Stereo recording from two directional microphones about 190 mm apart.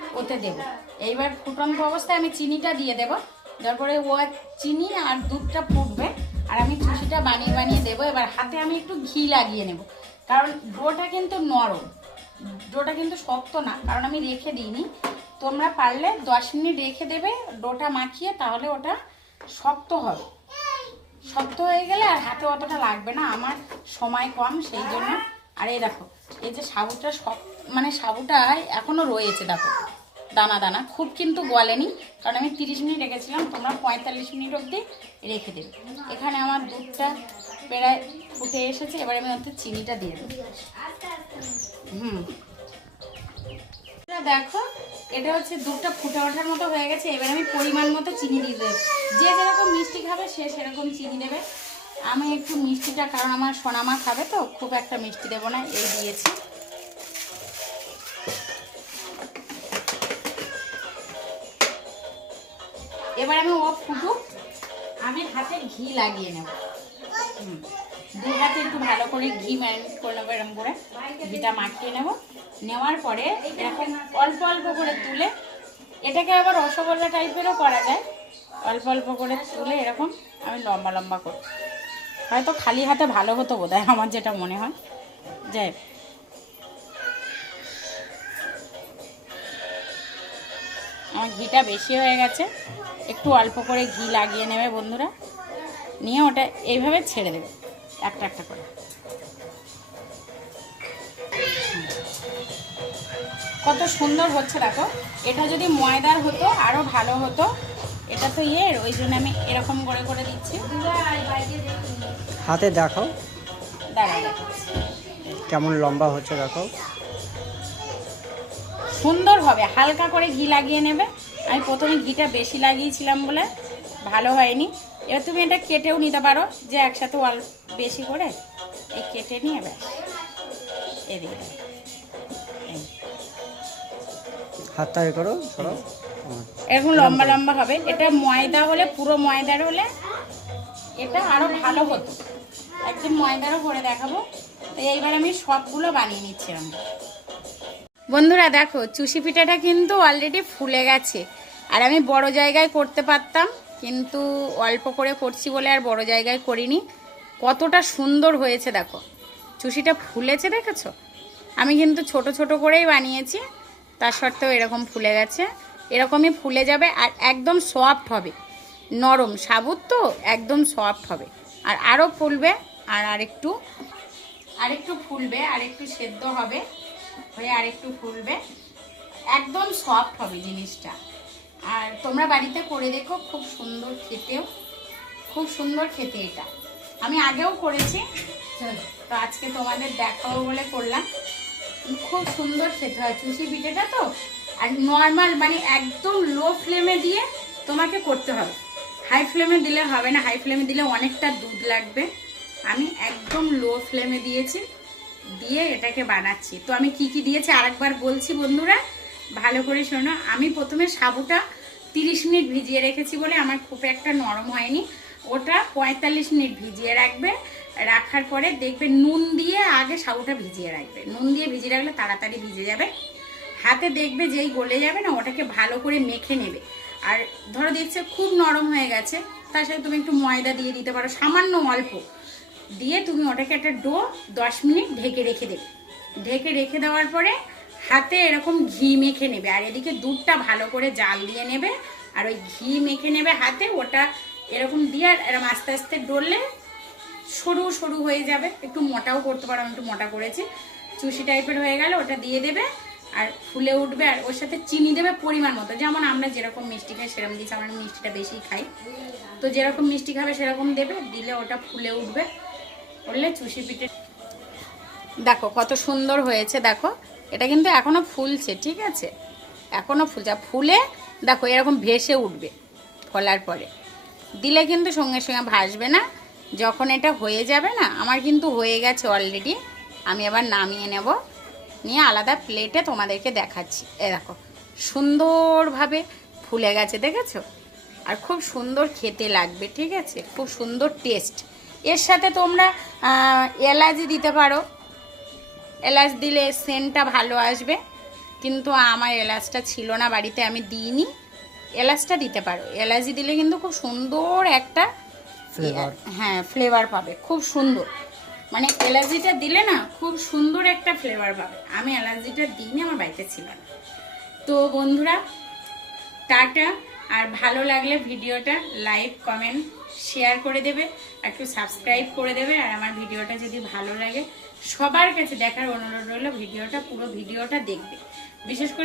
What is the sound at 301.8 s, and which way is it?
A woman's voice, 5° right (ahead or behind).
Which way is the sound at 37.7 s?
25° left (ahead or behind).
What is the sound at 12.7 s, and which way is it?
A woman's voice, 20° left (ahead or behind).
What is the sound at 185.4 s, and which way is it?
Speech, 20° left (ahead or behind).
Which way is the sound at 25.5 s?
20° left (ahead or behind).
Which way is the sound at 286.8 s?
5° right (ahead or behind).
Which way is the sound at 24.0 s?
20° left (ahead or behind).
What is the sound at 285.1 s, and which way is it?
A woman's voice, centre (ahead or behind).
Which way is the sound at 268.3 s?
25° left (ahead or behind).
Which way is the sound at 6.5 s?
20° left (ahead or behind).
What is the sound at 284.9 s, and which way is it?
A woman's voice, 25° left (ahead or behind).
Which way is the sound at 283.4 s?
20° left (ahead or behind).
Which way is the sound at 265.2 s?
Centre (ahead or behind).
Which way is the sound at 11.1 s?
25° left (ahead or behind).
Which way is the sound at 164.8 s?
Centre (ahead or behind).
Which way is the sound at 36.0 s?
25° left (ahead or behind).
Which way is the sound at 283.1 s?
Centre (ahead or behind).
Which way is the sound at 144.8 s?
20° left (ahead or behind).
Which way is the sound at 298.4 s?
Centre (ahead or behind).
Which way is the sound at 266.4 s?
20° left (ahead or behind).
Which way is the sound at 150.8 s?
Centre (ahead or behind).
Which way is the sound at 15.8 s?
20° left (ahead or behind).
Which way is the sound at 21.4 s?
20° left (ahead or behind).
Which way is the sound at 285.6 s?
15° left (ahead or behind).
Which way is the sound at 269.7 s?
Centre (ahead or behind).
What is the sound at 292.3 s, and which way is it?
Speech, 15° left (ahead or behind).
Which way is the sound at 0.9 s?
20° left (ahead or behind).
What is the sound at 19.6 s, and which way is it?
A woman's voice, 25° left (ahead or behind).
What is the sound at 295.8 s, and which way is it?
A woman's voice, 5° right (ahead or behind).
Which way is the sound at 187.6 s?
20° left (ahead or behind).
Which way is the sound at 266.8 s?
Centre (ahead or behind).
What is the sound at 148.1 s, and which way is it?
A woman's voice, centre (ahead or behind).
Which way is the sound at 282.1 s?
20° left (ahead or behind).